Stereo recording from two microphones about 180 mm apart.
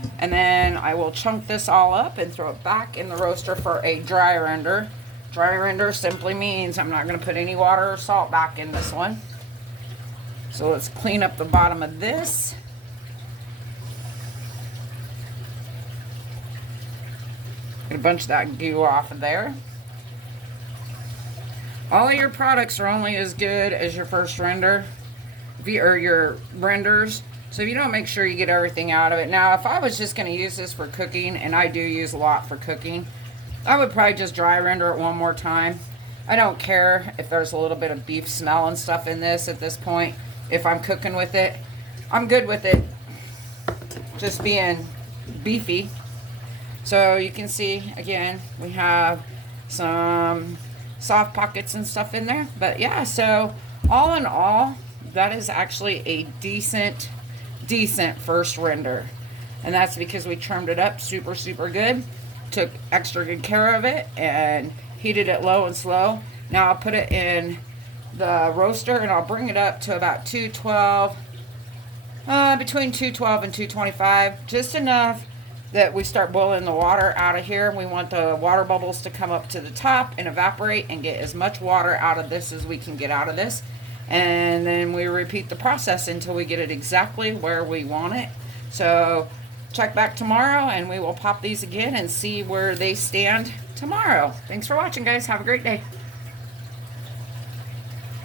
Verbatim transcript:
And then I will chunk this all up and throw it back in the roaster for a dry render. Dry render simply means I'm not going to put any water or salt back in this one. So let's clean up the bottom of this. Get a bunch of that goo off of there. All of your products are only as good as your first render, if you, or your renders. So if you don't make sure you get everything out of it. Now, if I was just going to use this for cooking, and I do use a lot for cooking, I would probably just dry render it one more time. I don't care if there's a little bit of beef smell and stuff in this at this point. If I'm cooking with it, I'm good with it just being beefy. So you can see, again, we have some soft pockets and stuff in there. But yeah, so all in all, that is actually a decent, decent first render. And that's because we trimmed it up super, super good. Took extra good care of it and heated it low and slow. Now I'll put it in the roaster and I'll bring it up to about two twelve, uh, between two twelve and two twenty-five, just enough that we start boiling the water out of here. We want the water bubbles to come up to the top and evaporate and get as much water out of this as we can get out of this. And then we repeat the process until we get it exactly where we want it. So check back tomorrow and we will pop these again and see where they stand tomorrow. Thanks for watching, guys. Have a great day.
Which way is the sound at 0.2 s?
35° right (ahead or behind).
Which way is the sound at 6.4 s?
45° right (ahead or behind).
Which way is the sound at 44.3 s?
20° right (ahead or behind).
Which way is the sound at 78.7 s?
35° right (ahead or behind).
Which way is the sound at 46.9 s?
40° right (ahead or behind).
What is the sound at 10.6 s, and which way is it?
Speech, 35° right (ahead or behind).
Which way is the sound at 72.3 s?
25° right (ahead or behind).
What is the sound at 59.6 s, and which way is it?
Speech, 35° right (ahead or behind).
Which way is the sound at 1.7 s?
35° right (ahead or behind).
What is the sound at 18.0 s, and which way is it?
Speech, 50° right (ahead or behind).